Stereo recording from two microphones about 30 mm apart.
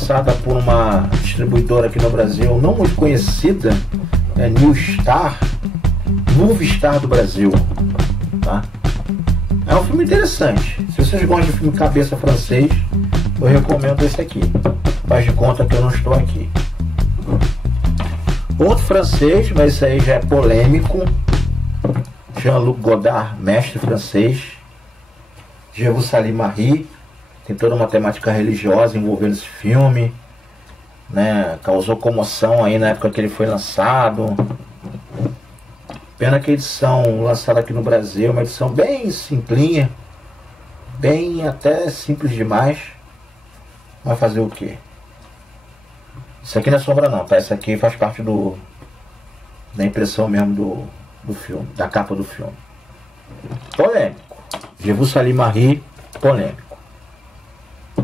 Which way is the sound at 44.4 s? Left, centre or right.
Centre.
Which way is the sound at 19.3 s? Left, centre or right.
Centre.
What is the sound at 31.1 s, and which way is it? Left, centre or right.
Speech, centre.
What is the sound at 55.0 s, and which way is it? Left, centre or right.
Speech, centre.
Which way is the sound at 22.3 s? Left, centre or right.
Centre.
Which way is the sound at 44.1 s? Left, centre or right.
Centre.